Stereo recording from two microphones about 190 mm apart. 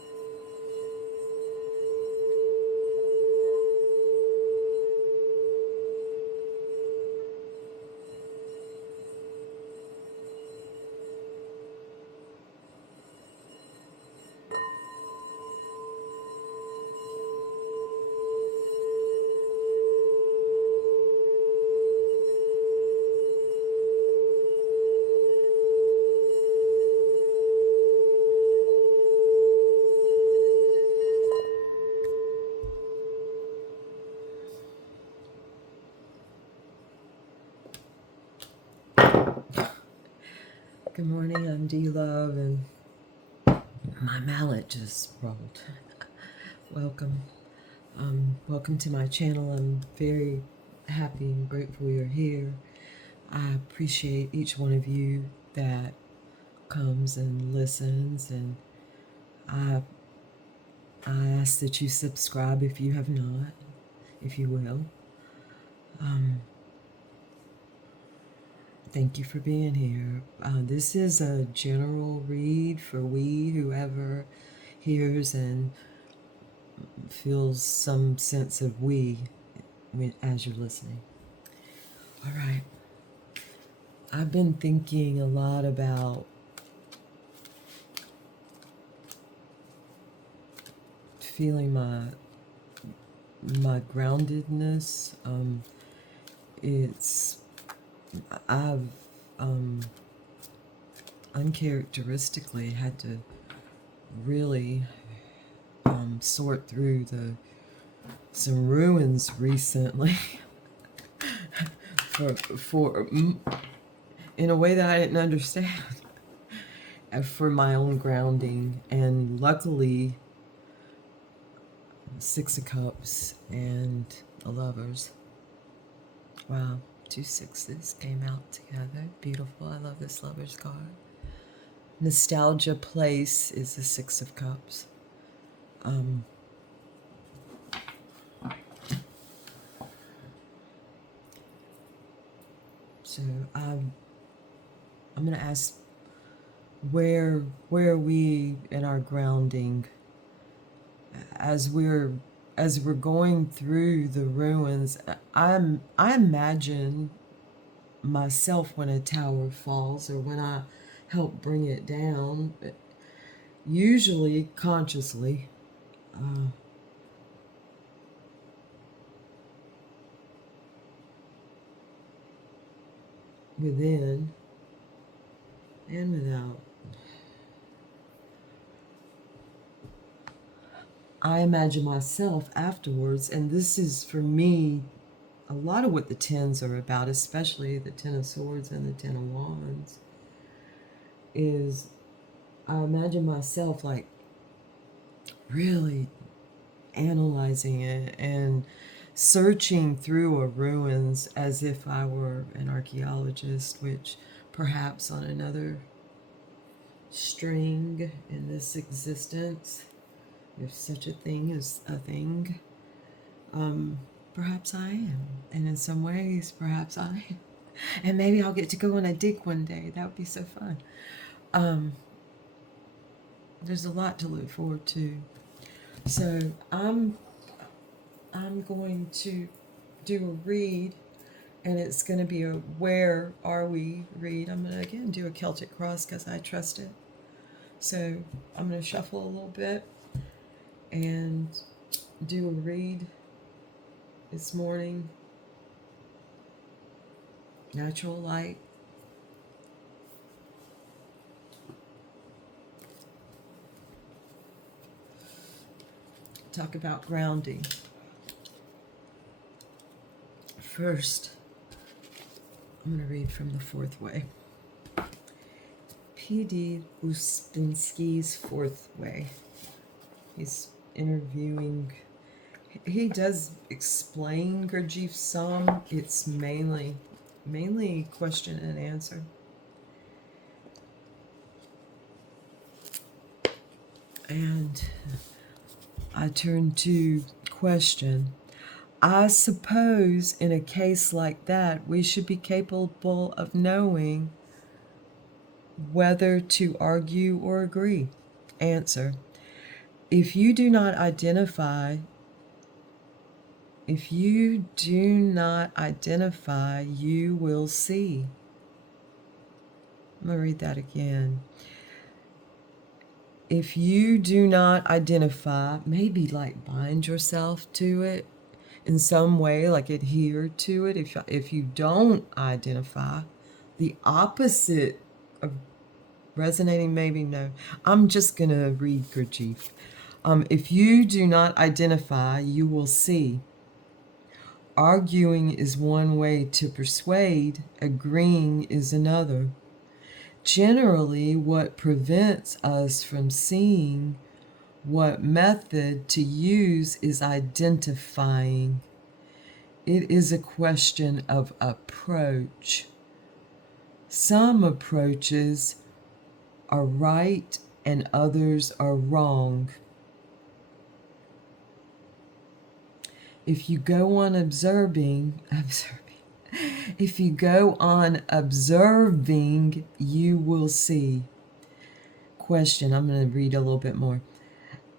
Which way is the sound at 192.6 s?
50° right (ahead or behind).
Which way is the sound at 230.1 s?
50° right (ahead or behind).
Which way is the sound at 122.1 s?
60° right (ahead or behind).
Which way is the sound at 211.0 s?
55° right (ahead or behind).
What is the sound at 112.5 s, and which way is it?
Speech, 60° right (ahead or behind).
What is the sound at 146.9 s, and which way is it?
Speech, 65° right (ahead or behind).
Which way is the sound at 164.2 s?
55° right (ahead or behind).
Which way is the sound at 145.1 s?
60° right (ahead or behind).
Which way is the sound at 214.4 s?
60° right (ahead or behind).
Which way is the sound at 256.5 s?
55° right (ahead or behind).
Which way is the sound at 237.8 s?
50° right (ahead or behind).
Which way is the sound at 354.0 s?
55° right (ahead or behind).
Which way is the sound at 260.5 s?
55° right (ahead or behind).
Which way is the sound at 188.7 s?
50° right (ahead or behind).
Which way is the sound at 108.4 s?
60° right (ahead or behind).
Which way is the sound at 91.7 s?
65° right (ahead or behind).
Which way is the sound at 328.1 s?
60° right (ahead or behind).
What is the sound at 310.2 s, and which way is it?
Speech, 60° right (ahead or behind).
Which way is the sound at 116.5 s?
60° right (ahead or behind).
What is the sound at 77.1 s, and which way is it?
Speech, 60° right (ahead or behind).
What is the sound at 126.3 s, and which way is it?
Speech, 60° right (ahead or behind).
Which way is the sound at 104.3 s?
60° right (ahead or behind).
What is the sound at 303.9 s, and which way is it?
Speech, 60° right (ahead or behind).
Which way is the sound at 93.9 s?
65° right (ahead or behind).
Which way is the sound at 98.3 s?
65° right (ahead or behind).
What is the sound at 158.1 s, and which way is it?
Speech, 60° right (ahead or behind).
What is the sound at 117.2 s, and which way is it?
Speech, 60° right (ahead or behind).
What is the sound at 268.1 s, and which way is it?
Speech, 60° right (ahead or behind).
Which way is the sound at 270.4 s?
60° right (ahead or behind).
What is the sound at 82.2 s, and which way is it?
Speech, 55° right (ahead or behind).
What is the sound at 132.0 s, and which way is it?
Speech, 60° right (ahead or behind).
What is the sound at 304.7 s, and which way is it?
Speech, 55° right (ahead or behind).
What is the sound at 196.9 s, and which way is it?
Speech, 60° right (ahead or behind).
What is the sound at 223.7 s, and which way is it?
Speech, 60° right (ahead or behind).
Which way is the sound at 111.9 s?
10° right (ahead or behind).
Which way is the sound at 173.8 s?
55° right (ahead or behind).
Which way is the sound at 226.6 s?
55° right (ahead or behind).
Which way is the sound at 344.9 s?
55° right (ahead or behind).